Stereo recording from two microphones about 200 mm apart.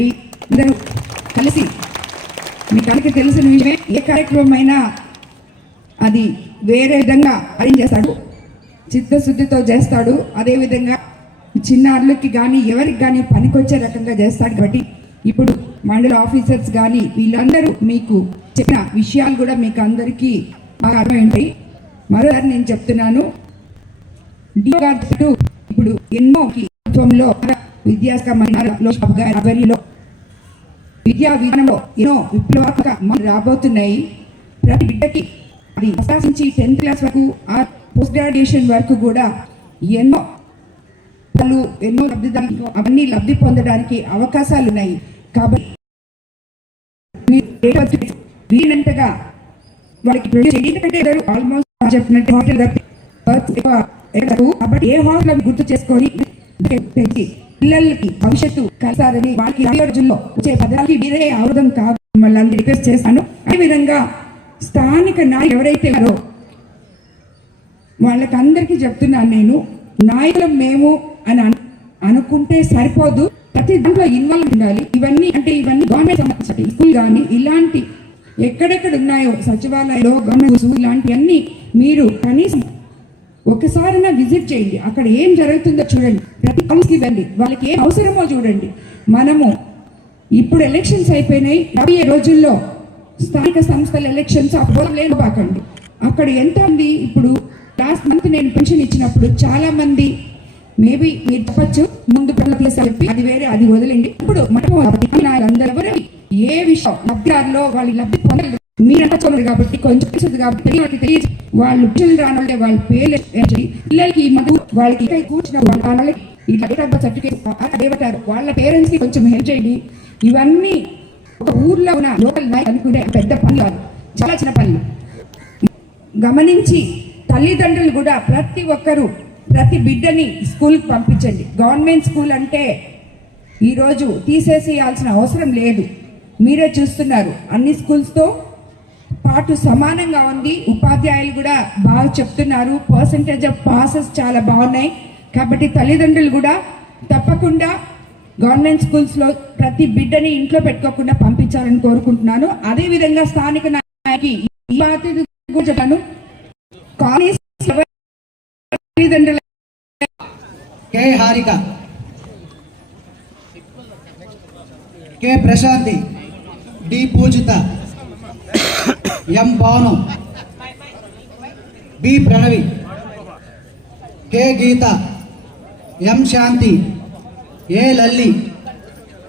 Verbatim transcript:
అందరూ కలిసి మీకు అందరికీ తెలిసిన విషయమే, ఏ కార్యక్రమం అయినా అది వేరే విధంగా అరేంజ్ చేస్తాడు, చిత్తశుద్ధితో చేస్తాడు. అదేవిధంగా చిన్నారులకి కానీ ఎవరికి కానీ పనికొచ్చే రకంగా చేస్తాడు. కాబట్టి ఇప్పుడు మండల ఆఫీసర్స్ కానీ వీళ్ళందరూ మీకు చెప్పిన విషయాలు కూడా మీకు అందరికీ బాగా అర్థమైంటాయి. మరోసారి నేను చెప్తున్నాను, డిఓ గారు ఇప్పుడు ఎన్నో ప్రభుత్వంలో విద్యాశాఖ మంత్రి ఆధ్వర్యంలో విద్యా విధానంలో ఎన్నో విప్లవాత్మక మార్పులు రాబోతున్నాయి. ప్రతి బిడ్డకి అది ఫస్ట్ నుంచి టెన్త్ క్లాస్ వరకు ఆ పోస్ట్ గ్రాడ్యుయేషన్ వరకు కూడా ఎన్నో వాళ్ళు ఎన్నో లబ్ధిదారులు అవన్నీ లబ్ధి పొందడానికి అవకాశాలు ఉన్నాయి. కాబట్టి వీరినంతగా వాళ్ళకి ఆల్మోస్ట్ చెప్పినట్టు కాబట్టి ఏ హాస్టల్ గుర్తు చేసుకొని పిల్లలకి భవిష్యత్తు కలిసారని వాళ్ళకి రోజుల్లో వచ్చే పదాలకి వీరే అవరోధం కాదు మళ్ళీ రిక్వెస్ట్ చేస్తాను. అదేవిధంగా స్థానిక నాయకులు ఎవరైతే ఉన్నారో వాళ్ళకి అందరికీ చెప్తున్నాను, నేను నాయకులం మేము అని అనుకుంటే సరిపోదు, ప్రతి దాంట్లో ఇన్వాల్వ్ ఉండాలి. ఇవన్నీ అంటే ఇవన్నీ గవర్నమెంట్ సంబంధించి స్కూల్ కానీ ఇలాంటి ఎక్కడెక్కడ ఉన్నాయో సచివాలయంలో గవర్నమెంట్ ఇలాంటివన్నీ మీరు కనీసం ఒకసారైనా విజిట్ చేయండి. అక్కడ ఏం జరుగుతుందో చూడండి, ప్రతి కౌన్సిల్కి వెళ్ళి వాళ్ళకి ఏం అవసరమో చూడండి. మనము ఇప్పుడు ఎలక్షన్స్ అయిపోయినాయి, రాబోయే రోజుల్లో స్థానిక సంస్థల ఎలక్షన్స్ అప్పుడు లేదు పాకండి. అక్కడ ఎంతమంది ఇప్పుడు లాస్ట్ మంత్ నేను పెన్షన్ ఇచ్చినప్పుడు చాలా మంది మేబీ మీరు చెప్పచ్చు ముందు చెప్పి అది వేరే, అది వదిలేండి. ఇప్పుడు అందరూ ఏ విషయం లబ్ధిదారులో వాళ్ళు లబ్ధి పొందలేదు మీరంతా చూడరు కాబట్టి కొంచెం తెలుసు కాబట్టి వాళ్ళకి తెలియదు. వాళ్ళు పిల్లలు రానుంటే వాళ్ళ పేర్లు పిల్లలకి ఈ మధ్య వాళ్ళకి కూర్చున్న వాళ్ళకి ఇట్లా సర్టిఫికేట్ వాళ్ళ పేరెంట్స్కి కొంచెం హెల్ప్ చేయండి. ఇవన్నీ ఒక ఊర్లో ఉన్న లోకల్ నాయకులు అనుకునే పెద్ద పనులు కాదు, చాలా చిన్న పనులు గమనించి తల్లిదండ్రులు కూడా ప్రతి ఒక్కరూ ప్రతి బిడ్డని స్కూల్కి పంపించండి. గవర్నమెంట్ స్కూల్ అంటే ఈరోజు తీసేసేయాల్సిన అవసరం లేదు, మీరే చూస్తున్నారు అన్ని స్కూల్స్తో పాటు సమానంగా ఉంది. ఉపాధ్యాయులు కూడా బాగా చెప్తున్నారు, పర్సంటేజ్ ఆఫ్ పాసెస్ చాలా బాగున్నాయి. కాబట్టి తల్లిదండ్రులు కూడా తప్పకుండా గవర్నమెంట్ స్కూల్స్లో ప్రతి బిడ్డని ఇంట్లో పెట్టుకోకుండా పంపించాలని కోరుకుంటున్నాను. అదేవిధంగా స్థానిక నాయకి ఈ బాధ్యత కూడా చెప్పాను, కాలేజ్ తల్లిదండ్రుల కే హారిక, కే ప్రశాంతి, డి పూజిత, ఎం భాను, బి ప్రణవి, కే గీత, ఎం శాంతి, ఏ లల్లి,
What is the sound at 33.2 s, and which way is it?
A woman's voice, 55° left (ahead or behind).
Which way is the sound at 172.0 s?
55° right (ahead or behind).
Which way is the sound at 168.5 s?
5° right (ahead or behind).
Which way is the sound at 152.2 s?
55° left (ahead or behind).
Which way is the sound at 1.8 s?
35° left (ahead or behind).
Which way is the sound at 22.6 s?
55° left (ahead or behind).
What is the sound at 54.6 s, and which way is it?
A man's voice, 55° left (ahead or behind).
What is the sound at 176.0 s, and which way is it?
A man's voice, 55° right (ahead or behind).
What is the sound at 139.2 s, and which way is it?
A woman's voice, 55° left (ahead or behind).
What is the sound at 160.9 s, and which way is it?
A man's voice, 50° right (ahead or behind).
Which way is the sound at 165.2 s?
50° right (ahead or behind).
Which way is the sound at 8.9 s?
55° left (ahead or behind).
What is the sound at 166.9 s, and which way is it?
A man's voice, 50° right (ahead or behind).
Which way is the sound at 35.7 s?
55° left (ahead or behind).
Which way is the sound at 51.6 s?
55° left (ahead or behind).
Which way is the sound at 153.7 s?
60° left (ahead or behind).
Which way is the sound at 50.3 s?
Centre (ahead or behind).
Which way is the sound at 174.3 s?
50° right (ahead or behind).